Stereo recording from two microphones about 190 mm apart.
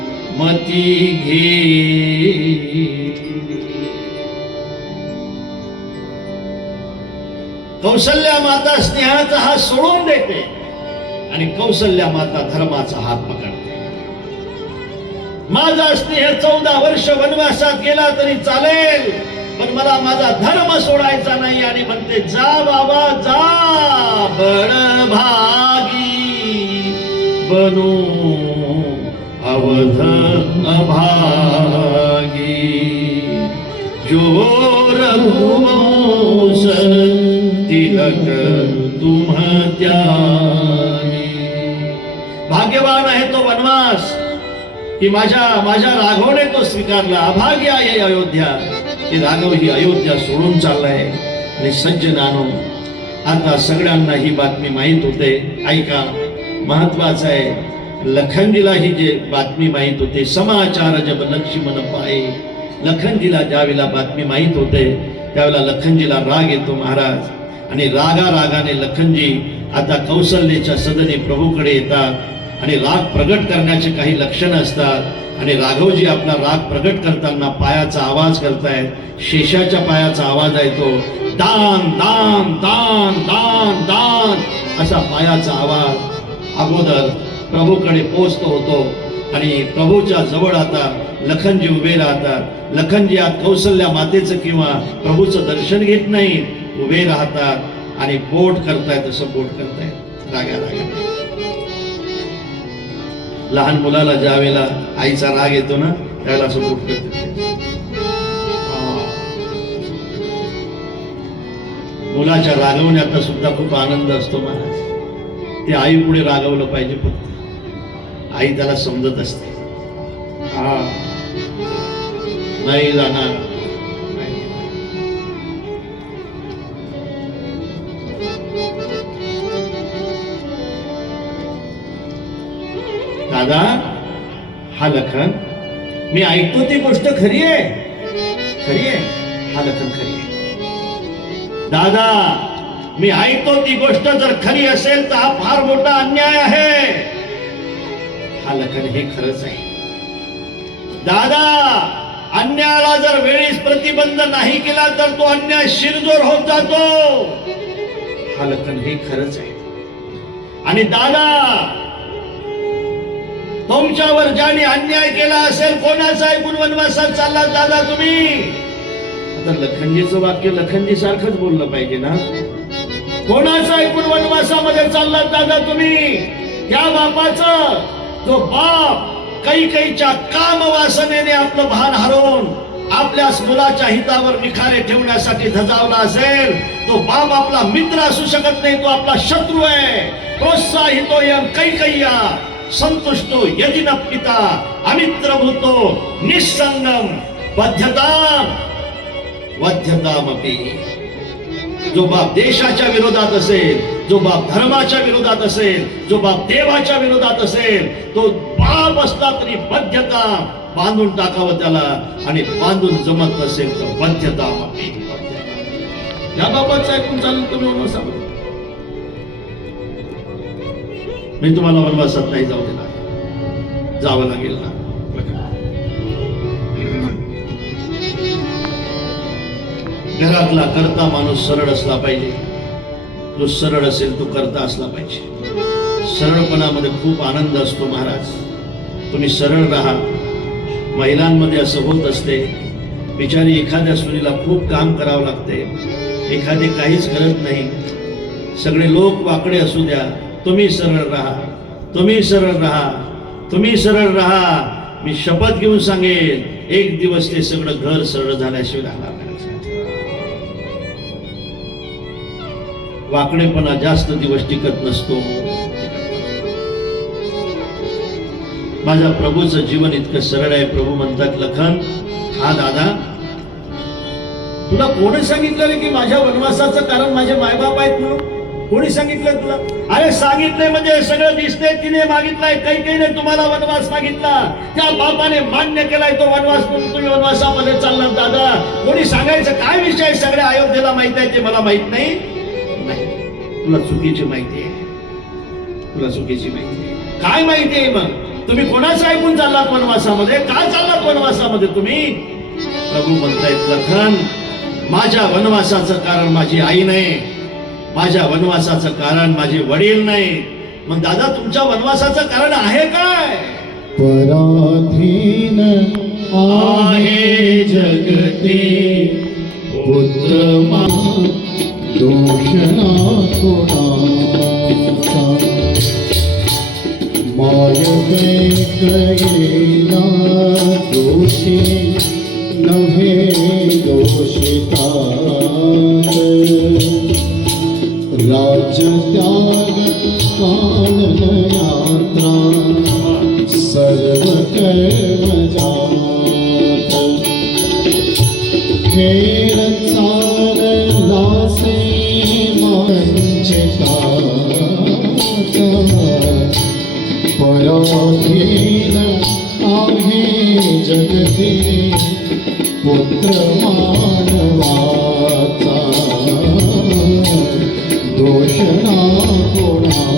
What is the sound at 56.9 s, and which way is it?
A man's voice, 70° left (ahead or behind).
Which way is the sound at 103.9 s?
75° left (ahead or behind).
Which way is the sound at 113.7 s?
75° left (ahead or behind).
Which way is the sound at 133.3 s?
75° left (ahead or behind).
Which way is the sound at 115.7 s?
75° left (ahead or behind).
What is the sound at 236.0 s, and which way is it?
A man's voice, 75° left (ahead or behind).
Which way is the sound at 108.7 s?
80° left.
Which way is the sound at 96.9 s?
75° left (ahead or behind).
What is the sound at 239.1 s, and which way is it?
A man's voice, 75° left (ahead or behind).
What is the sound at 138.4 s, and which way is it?
Music, 75° left (ahead or behind).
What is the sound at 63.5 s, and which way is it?
A man's voice, 75° left (ahead or behind).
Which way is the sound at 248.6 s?
75° left (ahead or behind).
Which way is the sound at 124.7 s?
70° left (ahead or behind).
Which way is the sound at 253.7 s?
75° left (ahead or behind).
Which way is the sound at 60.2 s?
75° left (ahead or behind).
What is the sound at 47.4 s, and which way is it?
A man's voice, 75° left (ahead or behind).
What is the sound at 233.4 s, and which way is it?
A man's voice, 75° left (ahead or behind).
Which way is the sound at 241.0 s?
75° left (ahead or behind).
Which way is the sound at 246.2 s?
75° left (ahead or behind).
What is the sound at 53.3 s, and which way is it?
A man's voice, 75° left (ahead or behind).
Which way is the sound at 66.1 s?
75° left (ahead or behind).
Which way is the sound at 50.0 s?
75° left (ahead or behind).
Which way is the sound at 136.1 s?
75° left (ahead or behind).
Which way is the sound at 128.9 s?
70° left (ahead or behind).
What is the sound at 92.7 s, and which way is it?
A man's voice, 75° left (ahead or behind).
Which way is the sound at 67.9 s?
75° left (ahead or behind).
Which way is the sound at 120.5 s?
75° left (ahead or behind).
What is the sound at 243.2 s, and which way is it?
A man's voice, 75° left (ahead or behind).